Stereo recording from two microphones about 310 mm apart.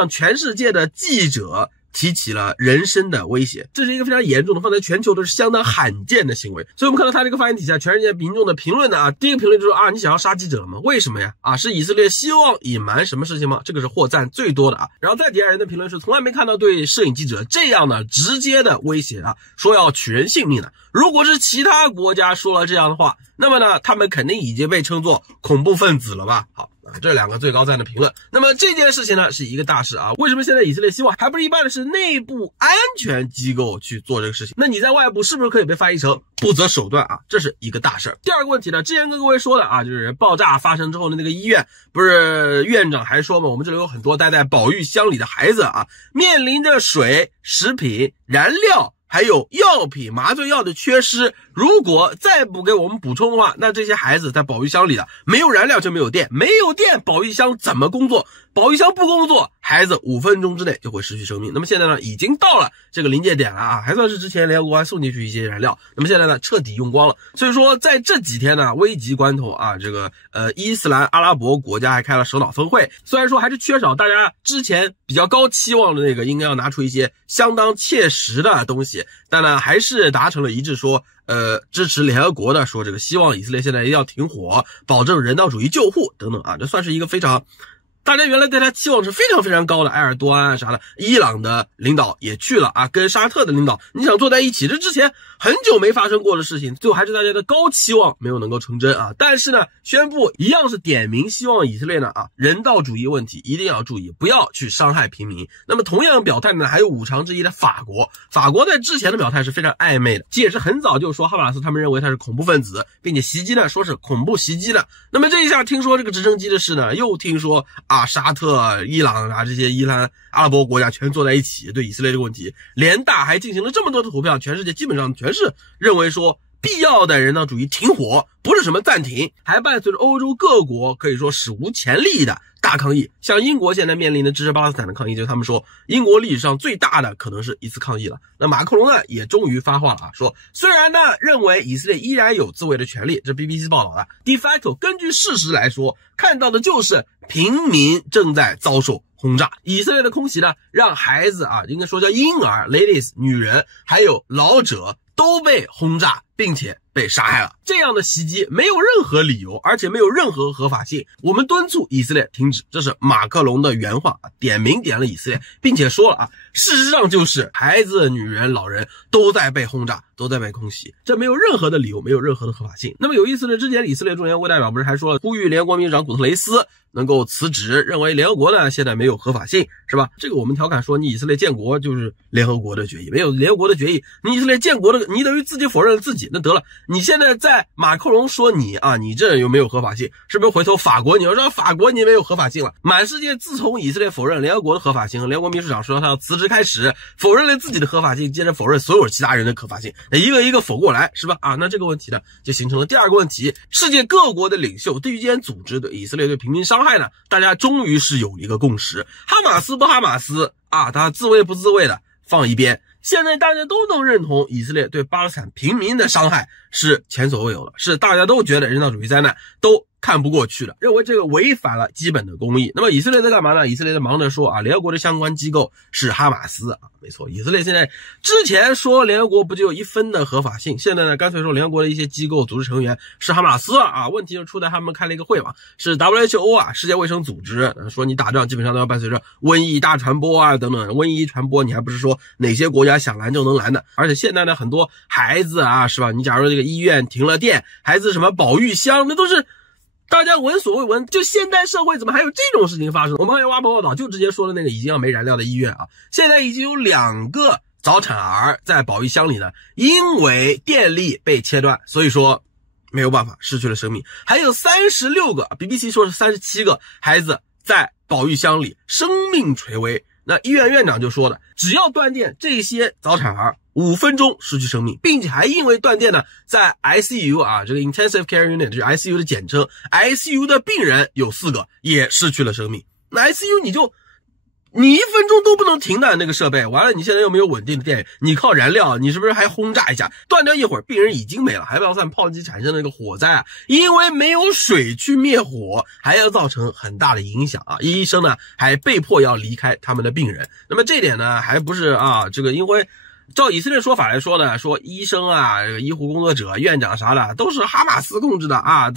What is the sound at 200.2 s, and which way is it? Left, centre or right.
Speech, right.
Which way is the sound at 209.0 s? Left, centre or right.
Right.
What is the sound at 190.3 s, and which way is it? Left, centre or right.
Speech, right.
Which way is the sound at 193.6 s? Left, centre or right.
Right.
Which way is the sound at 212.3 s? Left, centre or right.
Right.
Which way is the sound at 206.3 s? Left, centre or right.
Right.